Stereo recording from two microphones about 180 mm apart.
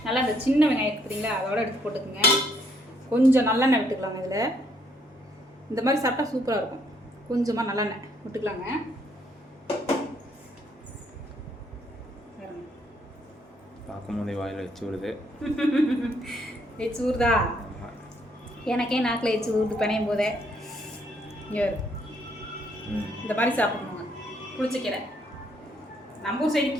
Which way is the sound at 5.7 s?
20° right (ahead or behind).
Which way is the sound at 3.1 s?
10° right (ahead or behind).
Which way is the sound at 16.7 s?
5° left (ahead or behind).